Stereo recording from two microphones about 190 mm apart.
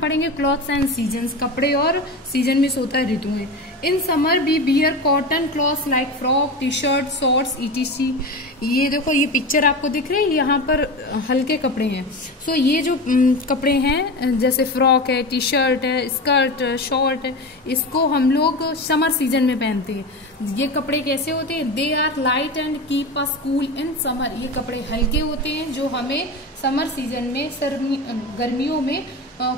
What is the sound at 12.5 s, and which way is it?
A woman's voice, 45° left (ahead or behind).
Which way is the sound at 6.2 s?
65° left (ahead or behind).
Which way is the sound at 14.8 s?
60° left (ahead or behind).